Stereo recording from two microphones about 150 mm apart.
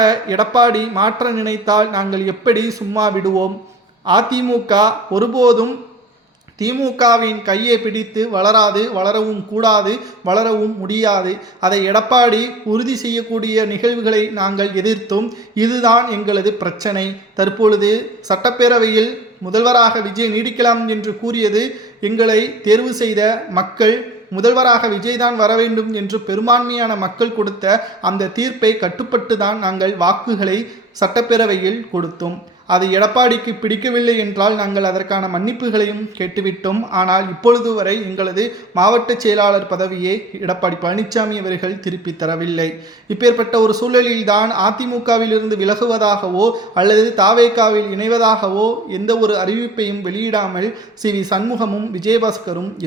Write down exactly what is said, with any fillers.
எடப்பாடி மாற்ற நினைத்தால் நாங்கள் எப்படி சும்மா விடுவோம்? அதிமுக ஒருபோதும் திமுகவின் கையை பிடித்து வளராது, வளரவும் கூடாது, வளரவும் முடியாது. அதை எடப்பாடி உறுதி செய்யக்கூடிய நிகழ்வுகளை நாங்கள் எதிர்த்தும் இதுதான் எங்களது பிரச்சனை. தற்பொழுது சட்டப்பேரவையில் முதல்வராக விஜய் நீடிக்கலாம் என்று கூறியது எங்களை தேர்வு செய்த மக்கள் முதல்வராக விஜய் தான் வர வேண்டும் என்று பெரும்பான்மையான மக்கள் கொடுத்த அந்த தீர்ப்பை கட்டுப்பட்டு தான் நாங்கள் வாக்குகளை சட்டப்பேரவையில் கொடுத்தோம். அது எடப்பாடிக்கு பிடிக்கவில்லை என்றால் நாங்கள் அதற்கான மன்னிப்புகளையும் கேட்டுவிட்டோம். ஆனால் இப்பொழுது வரை எங்களது மாவட்ட செயலாளர் பதவியை எடப்பாடி பழனிசாமி அவர்கள் திருப்பி தரவில்லை. இப்பேற்பட்ட ஒரு சூழலில்தான் அதிமுகவிலிருந்து விலகுவதாகவோ அல்லது தாவேகாவில் இணைவதாகவோ எந்த ஒரு அறிவிப்பையும் வெளியிடாமல் சி வி சண்முகமும் விஜயபாஸ்கரும்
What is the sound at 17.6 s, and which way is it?
A man's voice, 25° right (ahead or behind).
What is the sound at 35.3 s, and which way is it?
Speech, 25° right (ahead or behind).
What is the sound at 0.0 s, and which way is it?
Speech, 25° right (ahead or behind).